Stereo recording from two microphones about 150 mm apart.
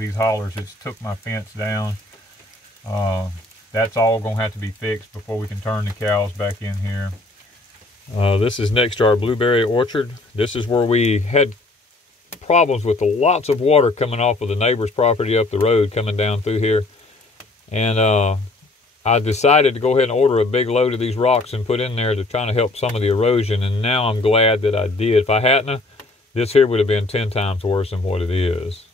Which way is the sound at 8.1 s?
40° left (ahead or behind).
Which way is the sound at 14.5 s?
45° left (ahead or behind).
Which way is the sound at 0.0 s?
20° left (ahead or behind).